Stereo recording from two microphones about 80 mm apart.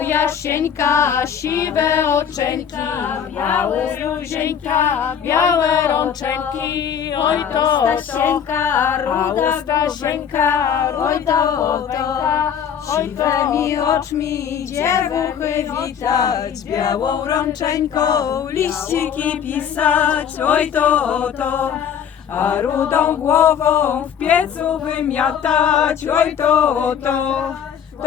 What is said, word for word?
Jasieńka, siwe oczynki, białe Zuzieńka, białe rączenki, oj to Stasieńka, ruda Stasieńka, ruda potenka, siwymi oczmi dziewuchy witać, białą rączeńką liściki pisać, oj to, to. A rudą głową w piecu wymiatać, oj to, to.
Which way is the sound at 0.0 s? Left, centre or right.
Left.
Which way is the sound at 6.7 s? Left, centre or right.
Left.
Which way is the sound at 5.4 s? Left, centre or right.
Left.